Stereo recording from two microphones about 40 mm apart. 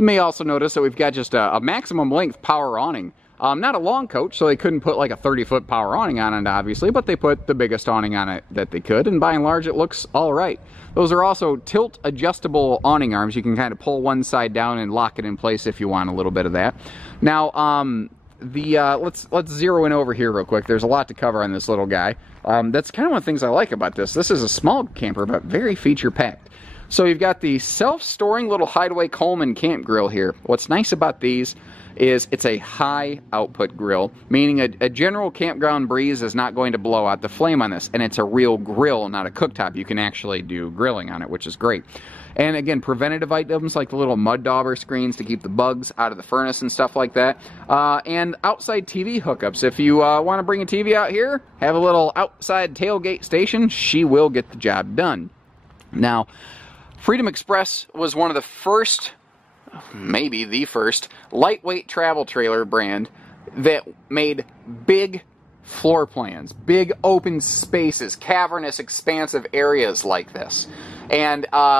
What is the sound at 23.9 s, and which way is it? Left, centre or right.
Speech, left.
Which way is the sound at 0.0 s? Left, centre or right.
Left.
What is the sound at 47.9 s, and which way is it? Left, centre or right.
Speech, left.